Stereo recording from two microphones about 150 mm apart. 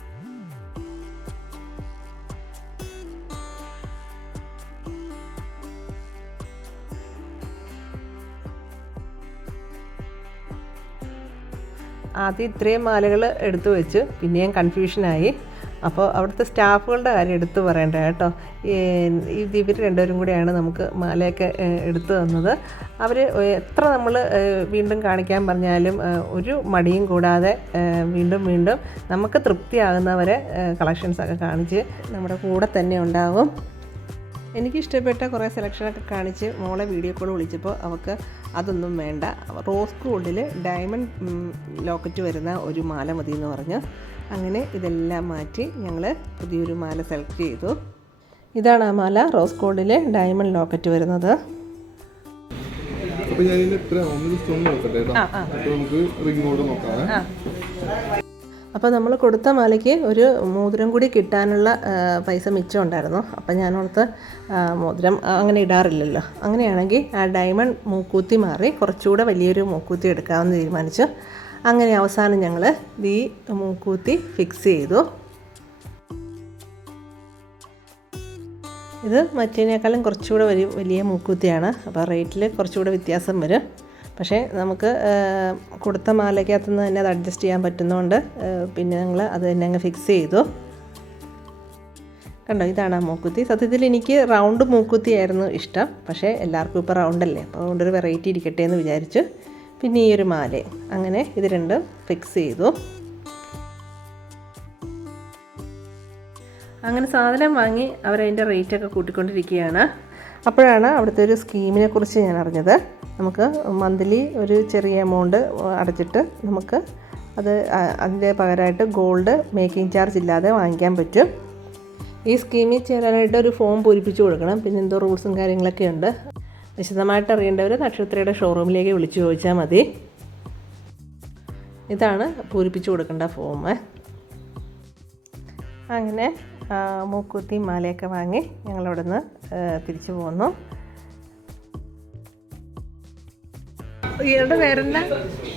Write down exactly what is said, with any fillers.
ആദ്യം ഇത്രയും മാലകൾ എടുത്തു വെച്ച് പിന്നെയും കൺഫ്യൂഷനായി. അപ്പോൾ അവിടുത്തെ സ്റ്റാഫുകളുടെ കാര്യം എടുത്തു പറയണ്ട കേട്ടോ. ഈ ഇവർ രണ്ടുപേരും കൂടെയാണ് നമുക്ക് മാലയൊക്കെ എടുത്തു തന്നത്. അവർ എത്ര നമ്മൾ വീണ്ടും കാണിക്കാൻ പറഞ്ഞാലും ഒരു മടിയും കൂടാതെ വീണ്ടും വീണ്ടും നമുക്ക് തൃപ്തിയാകുന്നവരെ കളക്ഷൻസൊക്കെ കാണിച്ച് നമ്മുടെ കൂടെ തന്നെ ഉണ്ടാവും. എനിക്കിഷ്ടപ്പെട്ട കുറേ സെലക്ഷനൊക്കെ കാണിച്ച് മോളെ വീഡിയോ കോൾ വിളിച്ചപ്പോൾ അവൾക്ക് അതൊന്നും വേണ്ട, റോസ് ഗോൾഡിൽ ഡയമണ്ട് ലോക്കറ്റ് വരുന്ന ഒരു മാല മതി എന്ന് പറഞ്ഞു. അങ്ങനെ ഇതെല്ലാം മാറ്റി ഞങ്ങൾ പുതിയൊരു മാല സെലക്ട് ചെയ്തു. ഇതാണ് ആ മാല, റോസ് ഗോൾഡിൽ ഡയമണ്ട് ലോക്കറ്റ് വരുന്നത്. അപ്പോൾ നമ്മൾ കൊടുത്ത മാലയ്ക്ക് ഒരു മോതിരം കൂടി കിട്ടാനുള്ള പൈസ മിച്ചം ഉണ്ടായിരുന്നു. അപ്പോൾ ഞാനോർത്ത് മോതിരം അങ്ങനെ ഇടാറില്ലല്ലോ, അങ്ങനെയാണെങ്കിൽ ആ ഡയമണ്ട് മൂക്കൂത്തി മാറി കുറച്ചുകൂടെ വലിയൊരു മൂക്കൂത്തി എടുക്കാമെന്ന് തീരുമാനിച്ചു. അങ്ങനെ അവസാനം ഞങ്ങൾ ഈ മൂക്കൂത്തി ഫിക്സ് ചെയ്തു. ഇത് മറ്റേതിനേക്കാളും കുറച്ചുകൂടെ വലിയ വലിയ മൂക്കൂത്തിയാണ്. അപ്പോൾ റേറ്റിൽ കുറച്ചുകൂടെ വ്യത്യാസം വരും. പക്ഷേ നമുക്ക് കൊടുത്ത മാലയ്ക്കകത്തു നിന്ന് തന്നെ അത് അഡ്ജസ്റ്റ് ചെയ്യാൻ പറ്റുന്നതുകൊണ്ട് പിന്നെ ഞങ്ങൾ അത് തന്നെ അങ്ങ് ഫിക്സ് ചെയ്തു. കണ്ടോ, ഇതാണ് ആ മൂക്കുത്തി. സത്യത്തിൽ എനിക്ക് റൗണ്ട് മൂക്കുത്തിയായിരുന്നു ഇഷ്ടം, പക്ഷേ എല്ലാവർക്കും ഇപ്പോൾ റൗണ്ടല്ലേ, അപ്പോൾ അതുകൊണ്ടൊരു വെറൈറ്റി ഇരിക്കട്ടെ എന്ന് വിചാരിച്ചു. പിന്നെ ഈ ഒരു മാല, അങ്ങനെ ഇത് രണ്ടും ഫിക്സ് ചെയ്തു. അങ്ങനെ സാധനം വാങ്ങി അവരതിൻ്റെ റേറ്റൊക്കെ കൂട്ടിക്കൊണ്ടിരിക്കുകയാണ്. അപ്പോഴാണ് അവിടുത്തെ ഒരു സ്കീമിനെ കുറിച്ച് ഞാൻ അറിഞ്ഞത്. നമുക്ക് മന്ത്ലി ഒരു ചെറിയ എമൗണ്ട് അടച്ചിട്ട് നമുക്ക് അത് അതിൻ്റെ പകരമായിട്ട് ഗോൾഡ് മേക്കിംഗ് ചാർജ് ഇല്ലാതെ വാങ്ങിക്കാൻ പറ്റും. ഈ സ്കീമിൽ ചേരാനായിട്ട് ഒരു ഫോം പൂരിപ്പിച്ച് കൊടുക്കണം. പിന്നെ എന്തോ റൂൾസും കാര്യങ്ങളൊക്കെ ഉണ്ട്. വിശദമായിട്ട് അറിയേണ്ടവർ നക്ഷത്രയുടെ ഷോറൂമിലേക്ക് വിളിച്ചു ചോദിച്ചാൽ മതി. ഇതാണ് പൂരിപ്പിച്ച് കൊടുക്കേണ്ട ഫോം. അങ്ങനെ മൂക്കുത്തി മാലയൊക്കെ വാങ്ങി ഞങ്ങളവിടെ നിന്ന് തിരിച്ചു പോന്നു. ഇയാളുടെ പേരെന്നാ?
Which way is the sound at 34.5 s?
10° right (ahead or behind).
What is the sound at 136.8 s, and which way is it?
A woman's voice, centre (ahead or behind).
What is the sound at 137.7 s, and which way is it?
A woman's voice, 10° right (ahead or behind).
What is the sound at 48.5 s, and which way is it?
A woman's voice, 30° right (ahead or behind).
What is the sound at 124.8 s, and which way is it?
A woman's voice, 15° right (ahead or behind).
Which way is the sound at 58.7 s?
25° right (ahead or behind).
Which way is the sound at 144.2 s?
20° left (ahead or behind).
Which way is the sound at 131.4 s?
5° right (ahead or behind).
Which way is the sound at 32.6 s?
15° right (ahead or behind).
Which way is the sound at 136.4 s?
Centre (ahead or behind).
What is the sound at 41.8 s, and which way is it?
Speech, 10° right (ahead or behind).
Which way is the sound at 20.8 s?
10° right (ahead or behind).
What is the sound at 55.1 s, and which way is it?
Speech, centre (ahead or behind).